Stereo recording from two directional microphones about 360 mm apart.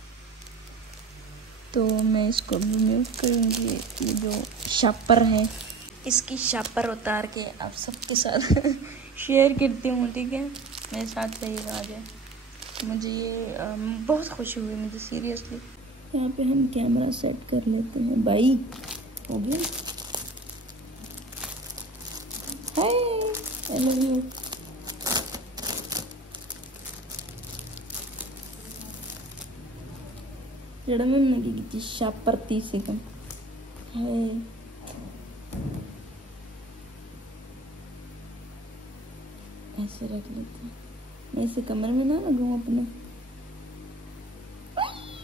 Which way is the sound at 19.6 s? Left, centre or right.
Centre.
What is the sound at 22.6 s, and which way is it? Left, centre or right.
Crumpling, centre.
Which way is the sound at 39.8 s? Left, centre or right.
Centre.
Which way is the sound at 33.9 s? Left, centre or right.
Centre.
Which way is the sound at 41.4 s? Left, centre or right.
Centre.